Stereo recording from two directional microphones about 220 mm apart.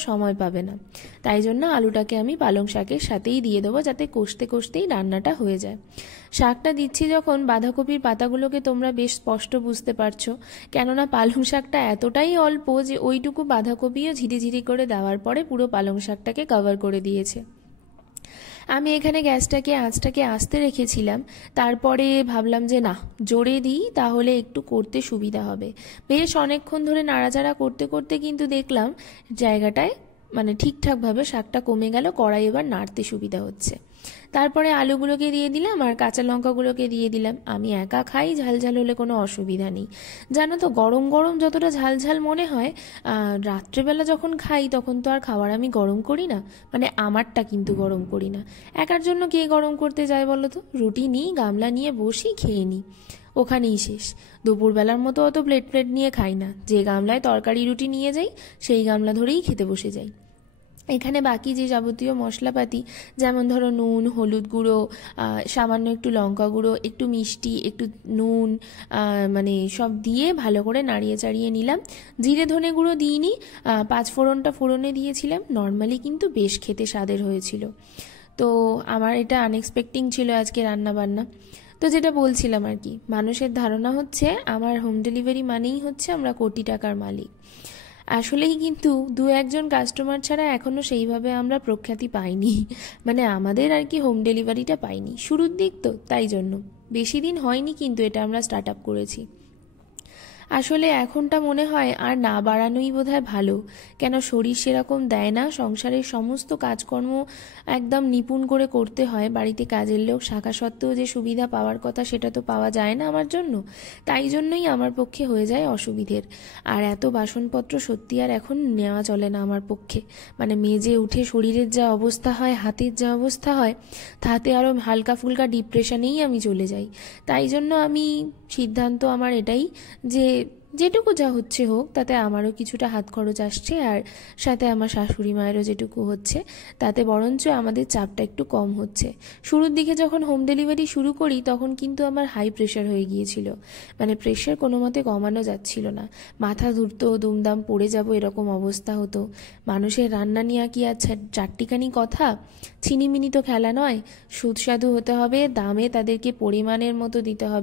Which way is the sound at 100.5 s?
40° left (ahead or behind).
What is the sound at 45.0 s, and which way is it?
A woman's voice, 40° left (ahead or behind).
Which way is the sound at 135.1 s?
40° left (ahead or behind).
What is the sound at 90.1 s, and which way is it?
Speech, 40° left (ahead or behind).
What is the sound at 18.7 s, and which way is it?
A woman's voice, 45° left (ahead or behind).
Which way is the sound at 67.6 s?
40° left (ahead or behind).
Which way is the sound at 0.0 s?
40° left (ahead or behind).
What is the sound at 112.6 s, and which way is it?
A woman's voice, 40° left (ahead or behind).